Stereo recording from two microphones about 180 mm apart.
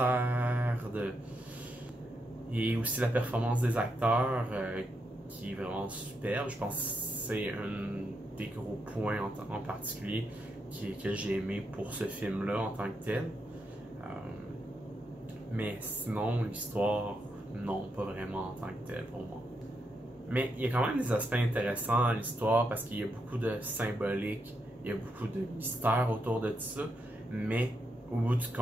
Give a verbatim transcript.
de... et aussi la performance des acteurs euh, qui est vraiment superbe. Je pense que c'est un des gros points en, en particulier qui, que j'ai aimé pour ce film-là en tant que tel. Euh, mais sinon, l'histoire, non, pas vraiment en tant que tel pour moi. Mais il y a quand même des aspects intéressants à l'histoire parce qu'il y a beaucoup de symbolique, il y a beaucoup de mystère autour de tout ça, mais au bout du compte,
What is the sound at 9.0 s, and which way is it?
Speech, 5° right (ahead or behind).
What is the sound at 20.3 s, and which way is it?
Speech, 10° right (ahead or behind).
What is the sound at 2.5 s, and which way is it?
Speech, 10° right (ahead or behind).